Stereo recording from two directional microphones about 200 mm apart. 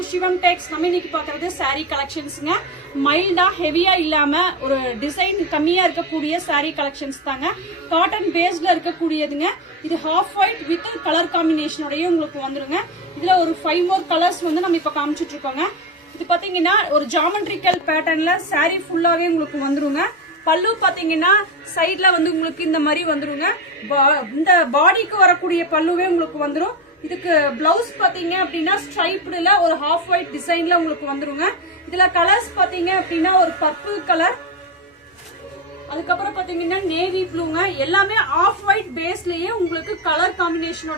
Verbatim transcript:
சிவம் டெக்ஸ் நம்ம இன்னைக்கு பார்க்கறது சாரீ கலெக்ஷன்ஸ்ங்க. மைல்டா ஹெவியா இல்லாம ஒரு டிசைன் கம்மியா இருக்கக்கூடிய சாரீ கலெக்ஷன்ஸ் தாங்க. காட்டன் பேஸ்ல இருக்கக்கூடியதுங்க. இது ஹாஃப் ஒயிட் வித் கலர் காம்பினேஷனோடய உங்களுக்கு வந்துருங்க. இதுல ஒரு ஃபைவ் மோர் கலர்ஸ் வந்து நம்ம இப்ப காமிச்சிட்டு இருக்கோங்க. இது பாத்தீங்கன்னா ஒரு ஜாமெட்ரிக்கல் பேட்டர்ன்ல சாரீ ஃபுல்லாவே உங்களுக்கு வந்துருங்க. பல்லு பாத்தீங்கன்னா சைட்ல வந்து உங்களுக்கு இந்த மாதிரி வந்துருங்க. இந்த பாடிக்கு வரக்கூடிய பல்லுவே உங்களுக்கு வந்துரும். இதுக்கு பிளவுஸ் பாத்தீங்க அப்படின்னா ஸ்ட்ரைப்டுல ஒரு ஹாஃப் ஒயிட் டிசைன்ல உங்களுக்கு வந்துருங்க. இதுல கலர்ஸ் பாத்தீங்க அப்படின்னா ஒரு பர்பிள் கலர், அதுக்கப்புறம் பாத்தீங்கன்னா நேவி ப்ளூங்க. எல்லாமே ஆஃப் ஒயிட் பேஸ்லயே உங்களுக்கு கலர் காம்பினேஷனோட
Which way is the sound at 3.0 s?
30° left (ahead or behind).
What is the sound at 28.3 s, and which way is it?
A woman's voice, 35° left (ahead or behind).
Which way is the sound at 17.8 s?
45° left (ahead or behind).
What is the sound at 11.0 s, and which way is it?
A woman's voice, 35° left (ahead or behind).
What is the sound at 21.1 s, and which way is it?
A woman's voice, 45° left (ahead or behind).